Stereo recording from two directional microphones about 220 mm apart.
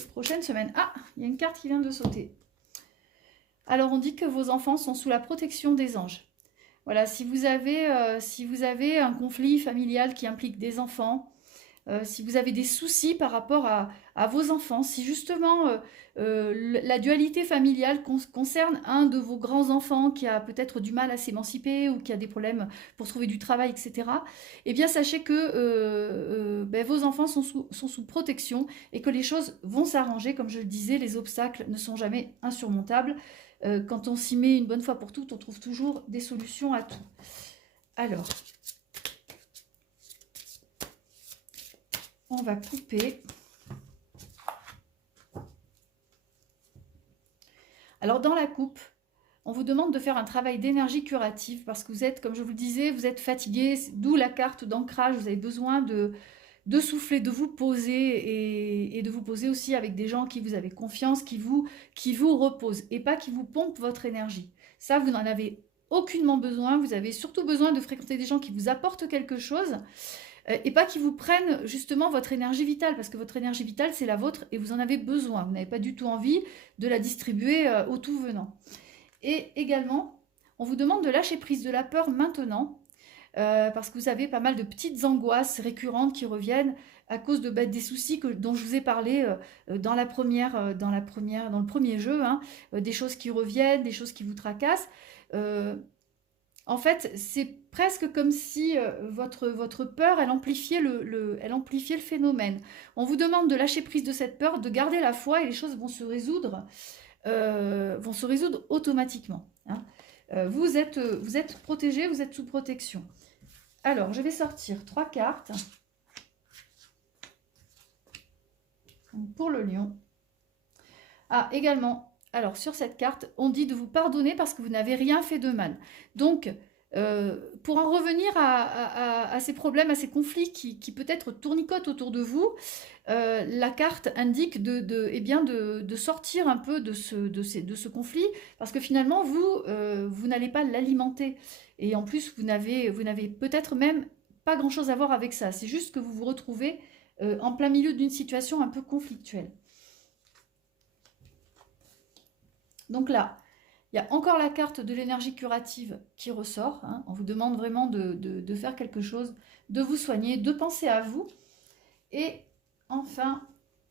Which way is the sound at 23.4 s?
45° right (ahead or behind).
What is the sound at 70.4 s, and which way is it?
A woman's voice, 45° right (ahead or behind).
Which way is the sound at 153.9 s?
40° right (ahead or behind).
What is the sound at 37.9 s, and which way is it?
Speech, 40° right (ahead or behind).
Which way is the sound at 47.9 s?
40° right (ahead or behind).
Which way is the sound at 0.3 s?
40° right (ahead or behind).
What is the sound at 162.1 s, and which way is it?
A woman's voice, 40° right (ahead or behind).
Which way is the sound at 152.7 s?
40° right (ahead or behind).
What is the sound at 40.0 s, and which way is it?
Shuffling cards, 20° right (ahead or behind).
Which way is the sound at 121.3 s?
40° right (ahead or behind).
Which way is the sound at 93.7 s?
40° right (ahead or behind).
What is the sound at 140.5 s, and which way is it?
A woman's voice, 45° right (ahead or behind).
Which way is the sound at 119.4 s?
40° right (ahead or behind).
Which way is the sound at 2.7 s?
40° right (ahead or behind).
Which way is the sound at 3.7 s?
40° right (ahead or behind).